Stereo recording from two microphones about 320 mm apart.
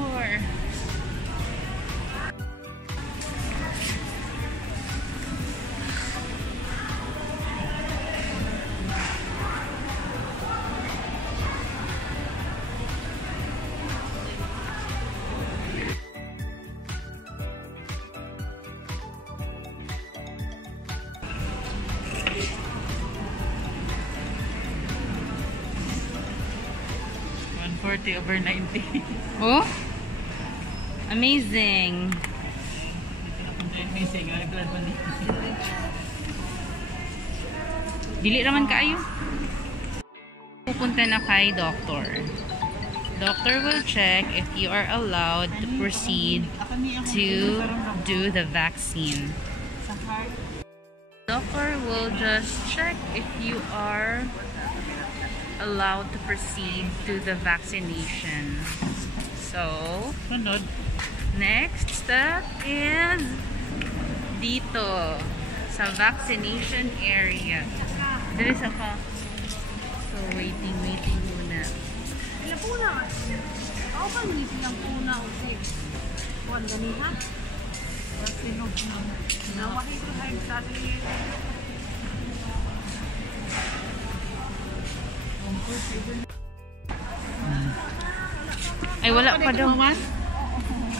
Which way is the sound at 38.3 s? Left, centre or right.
Centre.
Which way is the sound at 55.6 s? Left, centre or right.
Centre.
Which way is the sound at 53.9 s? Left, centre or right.
Centre.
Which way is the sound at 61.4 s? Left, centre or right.
Centre.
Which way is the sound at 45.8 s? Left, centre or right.
Centre.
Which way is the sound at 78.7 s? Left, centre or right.
Centre.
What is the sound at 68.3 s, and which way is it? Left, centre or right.
Speech, centre.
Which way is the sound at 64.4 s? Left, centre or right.
Centre.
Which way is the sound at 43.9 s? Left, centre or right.
Centre.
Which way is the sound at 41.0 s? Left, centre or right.
Centre.